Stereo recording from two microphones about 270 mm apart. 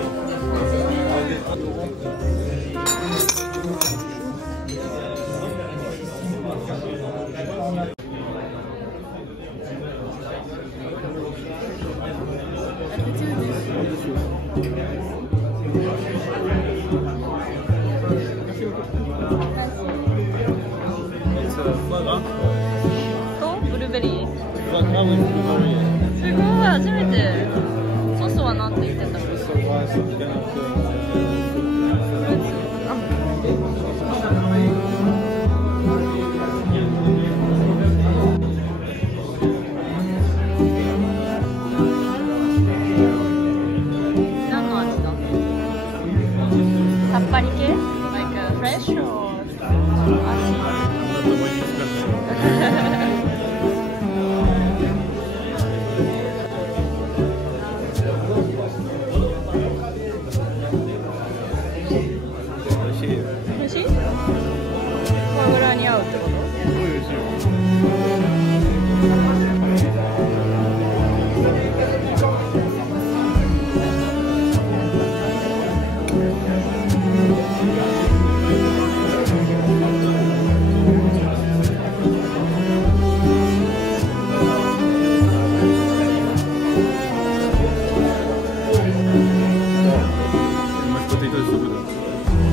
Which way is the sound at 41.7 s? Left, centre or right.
Centre.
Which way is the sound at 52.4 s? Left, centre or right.
Centre.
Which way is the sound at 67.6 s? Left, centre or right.
Centre.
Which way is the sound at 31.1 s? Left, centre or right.
Centre.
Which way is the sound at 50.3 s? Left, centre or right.
Centre.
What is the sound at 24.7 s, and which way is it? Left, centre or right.
Speech, centre.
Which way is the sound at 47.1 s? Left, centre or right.
Centre.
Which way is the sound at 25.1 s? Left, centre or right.
Centre.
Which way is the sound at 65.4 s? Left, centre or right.
Centre.